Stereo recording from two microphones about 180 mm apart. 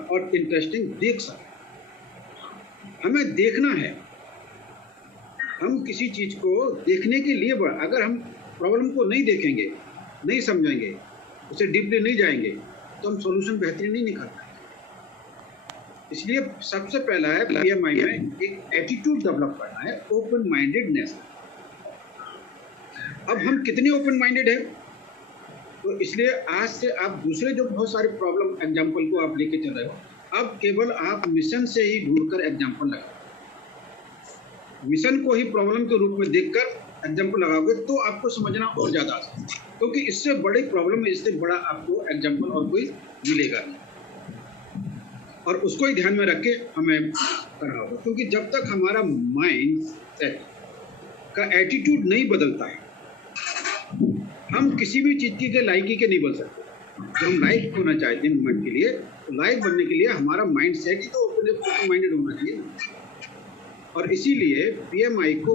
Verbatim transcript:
और इंटरेस्टिंग देख सकें। हमें देखना है, हम किसी चीज़ को देखने के लिए, अगर हम प्रॉब्लम को नहीं देखेंगे, नहीं समझेंगे, उसे डीपली नहीं जाएंगे, तो हम सॉल्यूशन बेहतरीन नहीं निकाल पाएंगे। इसलिए सबसे पहला है पीएमआई में एक एटीट्यूड डेवलप करना है, ओपन माइंडेडनेस। अब हम कितने ओपन माइंडेड है, तो इसलिए आज से आप दूसरे जो बहुत सारे प्रॉब्लम एग्जाम्पल को आप लेके चल रहे हो, अब केवल आप मिशन से ही ढूंढकर एग्जाम्पल लगाओ, मिशन को ही प्रॉब्लम के रूप में देखकर एग्जाम्पल लगाओगे तो आपको समझना और ज़्यादा आसान, क्योंकि तो इससे बड़ी प्रॉब्लम है, इससे बड़ा आपको एग्जाम्पल और कोई मिलेगा नहीं, और उसको ही ध्यान में रख के हमें करना होगा। क्योंकि जब तक हमारा माइंड सेट का एटीट्यूड नहीं बदलता है, हम किसी भी चीज़ की लायकी के नहीं बन सकते। जब हम लायक होना चाहते हैं मूवमेंट के लिए, तो लायक बनने के लिए हमारा माइंड सेट ही तो ओपन माइंडेड होना चाहिए, और इसीलिए पीएमआई को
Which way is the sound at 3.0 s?
80° left.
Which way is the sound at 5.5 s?
80° left.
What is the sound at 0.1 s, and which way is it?
A man's voice, 75° left (ahead or behind).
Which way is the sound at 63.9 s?
75° left (ahead or behind).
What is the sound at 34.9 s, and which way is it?
Speech, 80° left.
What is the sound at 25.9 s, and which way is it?
Speech, 80° left.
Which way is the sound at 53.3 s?
80° left.